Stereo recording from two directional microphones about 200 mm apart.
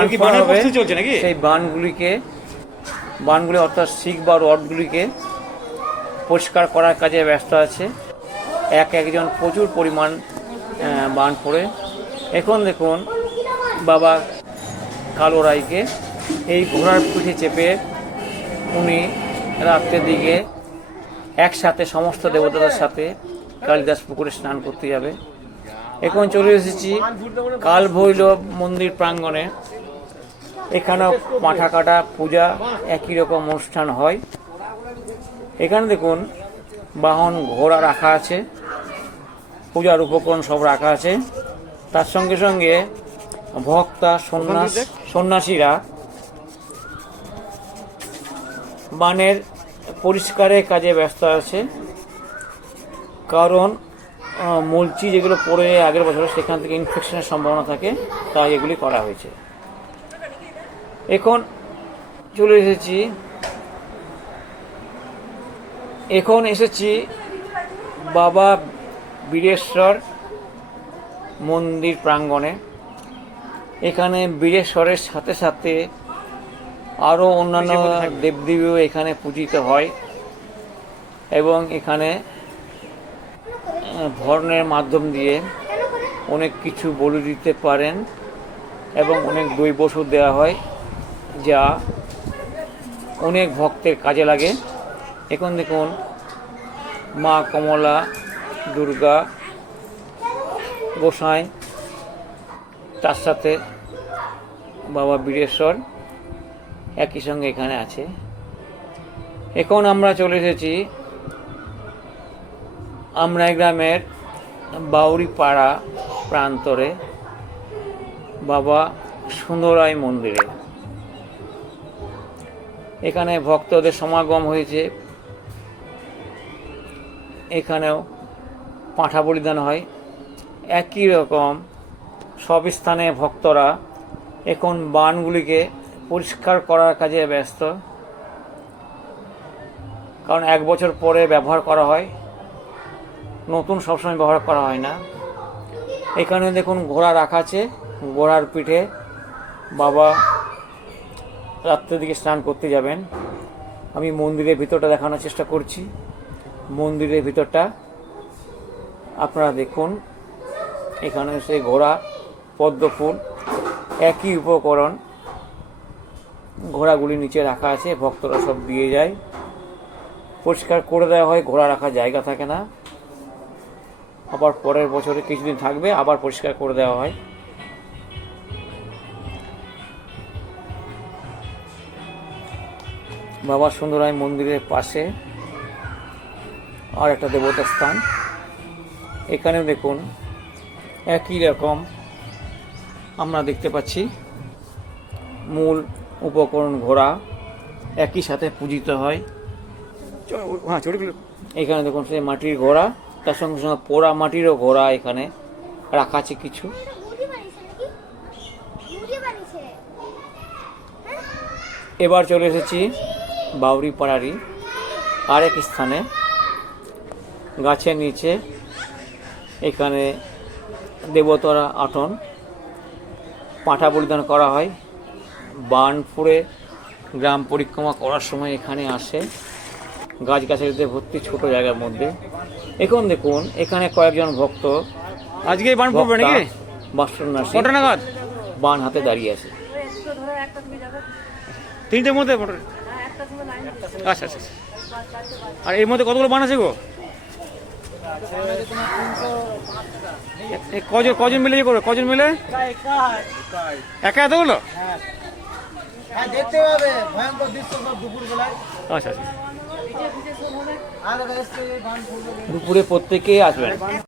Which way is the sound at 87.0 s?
5° left (ahead or behind).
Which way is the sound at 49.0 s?
10° left (ahead or behind).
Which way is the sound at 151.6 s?
10° left (ahead or behind).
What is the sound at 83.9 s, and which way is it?
A man's voice, 5° left (ahead or behind).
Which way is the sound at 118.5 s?
5° left (ahead or behind).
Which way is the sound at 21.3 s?
Centre (ahead or behind).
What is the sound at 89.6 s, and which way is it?
Speech, centre (ahead or behind).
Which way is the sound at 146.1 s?
5° left (ahead or behind).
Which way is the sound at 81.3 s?
5° left (ahead or behind).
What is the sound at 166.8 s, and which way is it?
Speech, 10° left (ahead or behind).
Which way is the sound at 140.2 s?
10° left (ahead or behind).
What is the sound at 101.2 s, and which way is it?
Speech, 10° left (ahead or behind).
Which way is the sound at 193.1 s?
Centre (ahead or behind).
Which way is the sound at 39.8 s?
15° left (ahead or behind).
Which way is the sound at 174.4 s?
5° left (ahead or behind).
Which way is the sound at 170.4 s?
10° left (ahead or behind).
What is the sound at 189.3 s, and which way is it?
Speech, 10° left (ahead or behind).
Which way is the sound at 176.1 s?
5° left (ahead or behind).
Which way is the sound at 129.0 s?
10° left (ahead or behind).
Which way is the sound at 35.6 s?
15° left (ahead or behind).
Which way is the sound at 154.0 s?
15° left (ahead or behind).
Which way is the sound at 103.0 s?
5° left (ahead or behind).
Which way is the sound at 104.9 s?
5° left (ahead or behind).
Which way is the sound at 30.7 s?
10° left (ahead or behind).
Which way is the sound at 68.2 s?
5° left (ahead or behind).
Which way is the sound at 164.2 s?
10° left (ahead or behind).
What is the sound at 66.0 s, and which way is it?
A man's voice, 5° left (ahead or behind).